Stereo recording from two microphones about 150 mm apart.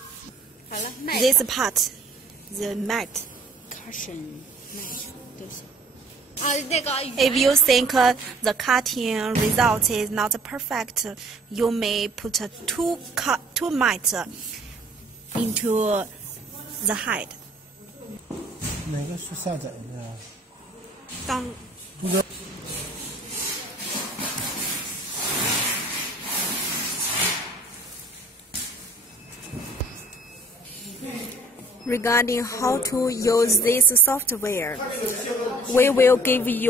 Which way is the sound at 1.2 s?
Centre (ahead or behind).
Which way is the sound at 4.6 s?
70° left (ahead or behind).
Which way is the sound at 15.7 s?
50° right (ahead or behind).